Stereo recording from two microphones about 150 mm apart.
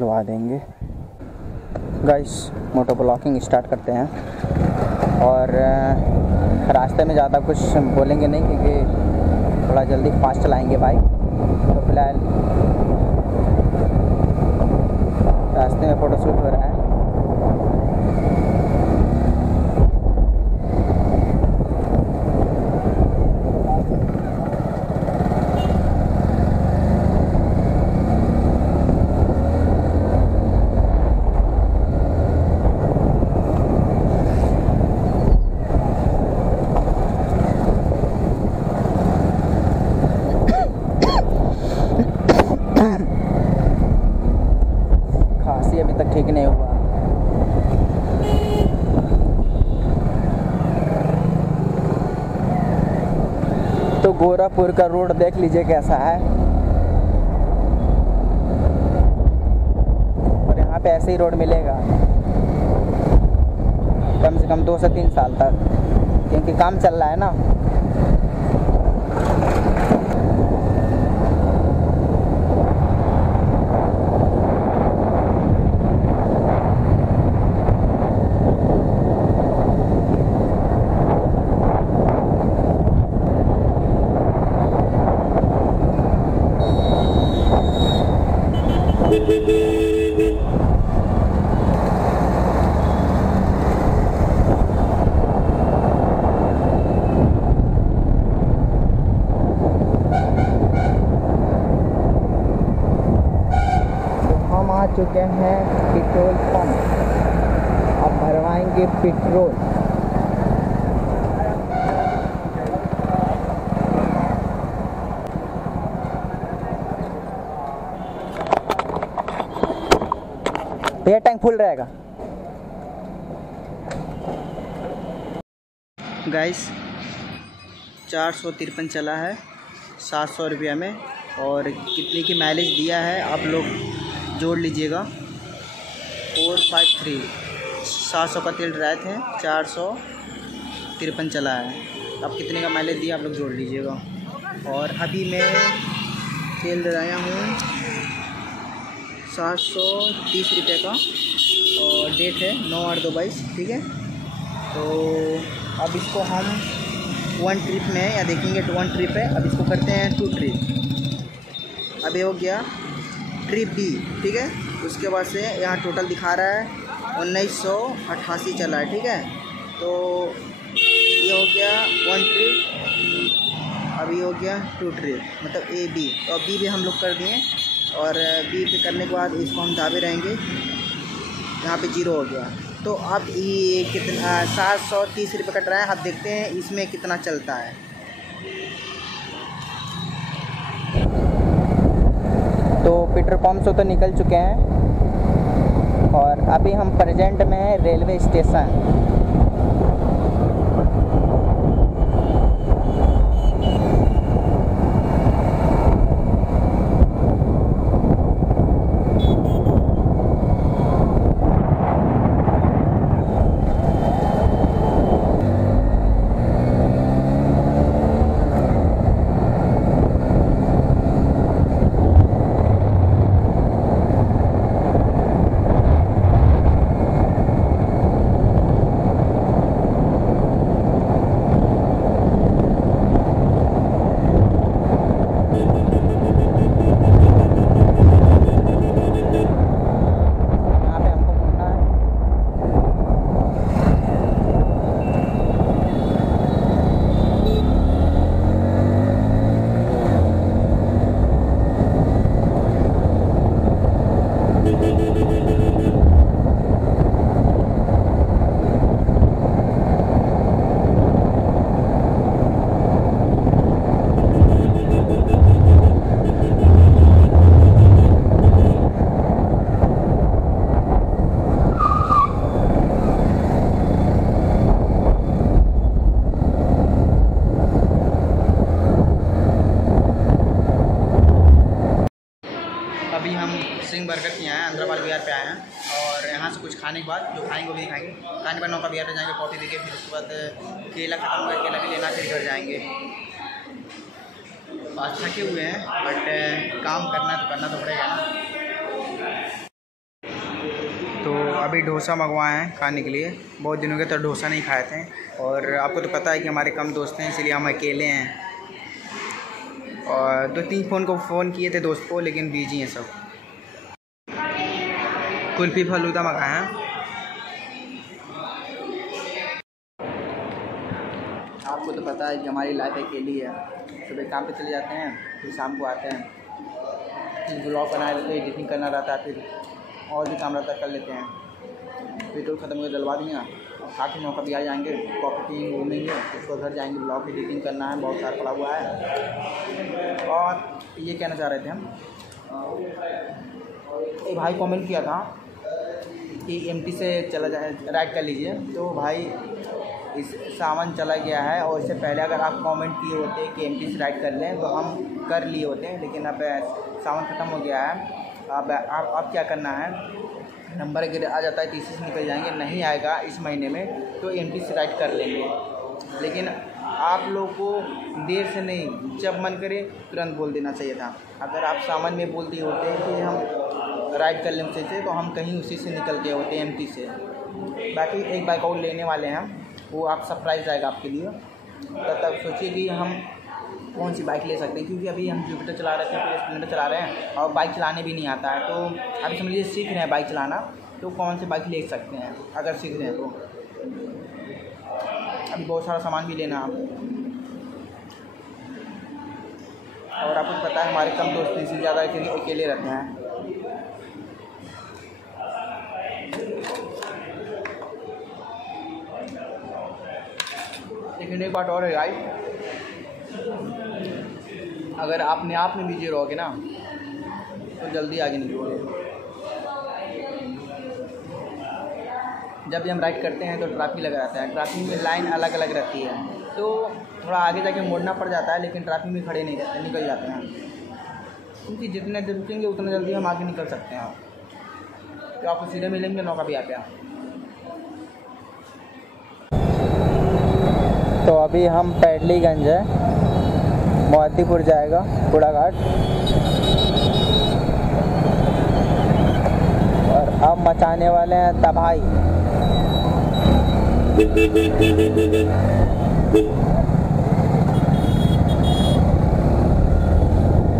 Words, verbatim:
लगा देंगे। गाइस मोटो blogging start करते हैं और रास्ते में ज़्यादा कुछ बोलेंगे नहीं क्योंकि थोड़ा जल्दी फास्ट चलाएंगे बाइक। तो फिलहाल रास्ते में फ़ोटोशूट हो रहा है। अभी तक ठीक नहीं हुआ। तो गोरखपुर का रोड देख लीजिए कैसा है, और यहाँ पे ऐसे ही रोड मिलेगा कम से कम दो से तीन साल तक, क्योंकि काम चल रहा है ना। आ चुके हैं पेट्रोल पंप, अब भरवाएंगे पेट्रोल। ये टैंक फुल रहेगा। गाइस चार सौ तिरपन चला है सात सौ रुपया में, और कितने की माइलेज दिया है आप लोग जोड़ लीजिएगा। फोर फाइव थ्री सात सौ का तेल डराए थे, चार सौ तिरपन चला है। अब कितने का माइलेज दिया आप लोग जोड़ लीजिएगा। और अभी मैं तेल डराया हूँ सात सौ तीस रुपये का, और डेट है नौ आठ दो बाईस, ठीक है। तो अब इसको हम वन ट्रिप में या देखेंगे तो वन ट्रिप है, अब इसको करते हैं टू ट्रिप। अब ये हो गया ट्रिप बी, ठीक है। उसके बाद से यहाँ टोटल दिखा रहा है उन्नीस सौ अट्ठासी चला है, ठीक है। तो ये हो गया वन ट्रिप, अभी हो गया टू ट्रिप, मतलब ए बी। तो बी भी हम लोग कर दिए, और बी पे करने के बाद इसको हम दाबे रहेंगे, यहाँ पे जीरो हो गया। तो अब ये कितना सात सौ तीस रुपये कट रहा है। अब देखते हैं इसमें कितना चलता है। तो पेट्रोल पंप से तो निकल चुके हैं और अभी हम प्रेजेंट में हैं रेलवे स्टेशन। अभी हम सिंह बरगद यहाँ आंध्रपाल बिहार पे आए हैं और यहाँ से कुछ खाने के बाद जो खाएंगे वो भी दिखाएंगे। खाने के बाद नौका बिहार पे जाएंगे, कॉफ़ी देके, फिर उसके बाद केला खत्म होगा, केला भी लेना, फिर घर जाएंगे। आज थके हुए हैं बट काम करना तो करना तो पड़ेगा ना। तो अभी डोसा मंगवाए हैं खाने के लिए, बहुत दिनों के तो डोसा नहीं खाए थे और आपको तो पता है कि हमारे कम दोस्त हैं इसलिए हम अकेले हैं। और दो तीन फ़ोन को फ़ोन किए थे दोस्त को लेकिन बिजी हैं सब। कुल्फ़ी फलूदा मंगाया है। आपको तो पता है कि हमारी लाइफ अकेली है, सुबह काम पे चले जाते हैं फिर शाम को आते हैं, फिर ब्लॉग बना लेते हैं, एडिटिंग करना रहता है, फिर और भी काम रहता है कर लेते हैं, पेट्रोल ख़त्म होकर डलवा देंगे और खा के नौका बिहार जाएंगे, कॉफ़ी पियेंगे, घूमेंगे, उसको घर जाएंगे, ब्लॉग एडिटिंग करना है, बहुत सारा पड़ा हुआ है। और ये कहना चाह रहे थे हम, एक भाई कमेंट किया था कि एमपी से चला जाए राइड कर लीजिए, तो भाई इस सामान चला गया है और इससे पहले अगर आप कमेंट किए होते कि एमपी से राइड कर लें तो हम कर लिए होते हैं, लेकिन अब सामान ख़त्म हो गया है। अब आप अब क्या करना है, नंबर अगर आ जाता है तीसरे से निकल जाएंगे, नहीं आएगा इस महीने में तो एमपी से राइड कर लेंगे। लेकिन आप लोग को देर से नहीं, जब मन करे तुरंत बोल देना चाहिए था। अगर आप सामान में बोल दिए होते हैं कि हम राइड कर लें उसी से, तो हम कहीं उसी से निकल गए होते हैं एमपी से। बाकी एक बाइक और लेने वाले हैं, वो आप सरप्राइज़ रहेगा आपके लिए। तब तक सोचिए कि हम कौन सी बाइक ले सकते हैं, क्योंकि अभी हम जुपिटर चला रहे थे, फिर स्प्लेंडर चला रहे हैं और बाइक चलाने भी नहीं आता है। तो अभी समझिए सीख रहे हैं बाइक चलाना, तो कौन सी बाइक ले सकते हैं अगर सीख रहे हैं तो। अभी बहुत सारा सामान भी लेना आप, और आपको पता है हमारे कम दोस्त इससे ज़्यादा अकेले रहते हैं। लेकिन एक बात और है गाइस, अगर अपने आप में बिजी रहोगे ना तो जल्दी आगे निकलोगे। जब भी हम राइड करते हैं तो ट्रैफिक लगा रहता है, ट्रैफिक में लाइन अलग अलग रहती है, तो थोड़ा आगे जाके मोड़ना पड़ जाता है, लेकिन ट्रैफिक में खड़े नहीं रहते, निकल जाते हैं, क्योंकि जितने देर रुकेंगे उतना जल्दी हम आगे निकल सकते हैं। तो आपको सीधे मिलेंगे नौका बिहार पे। तो अभी हम पैडलीगंज है, मोहद्दीपुर जाएगा कूड़ा घाट, और अब मचाने वाले हैं तबाही।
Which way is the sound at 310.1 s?
Centre (ahead or behind).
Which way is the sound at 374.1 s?
10° right (ahead or behind).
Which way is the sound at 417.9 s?
15° right (ahead or behind).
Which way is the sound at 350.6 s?
15° right (ahead or behind).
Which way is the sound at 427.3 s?
10° right (ahead or behind).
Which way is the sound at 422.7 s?
10° right (ahead or behind).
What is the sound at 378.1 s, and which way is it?
A man's voice, 15° right (ahead or behind).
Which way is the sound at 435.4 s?
10° right (ahead or behind).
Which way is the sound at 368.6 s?
10° right (ahead or behind).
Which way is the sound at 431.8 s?
10° right (ahead or behind).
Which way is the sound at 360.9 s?
15° right (ahead or behind).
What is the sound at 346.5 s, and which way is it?
A man's voice, 15° right (ahead or behind).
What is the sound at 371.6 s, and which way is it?
A man's voice, 15° right (ahead or behind).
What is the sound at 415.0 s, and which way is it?
A man's voice, 15° right (ahead or behind).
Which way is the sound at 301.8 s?
5° left (ahead or behind).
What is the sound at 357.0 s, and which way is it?
A man's voice, 10° right (ahead or behind).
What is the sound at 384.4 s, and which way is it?
A man's voice, 15° right (ahead or behind).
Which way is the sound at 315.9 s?
15° right (ahead or behind).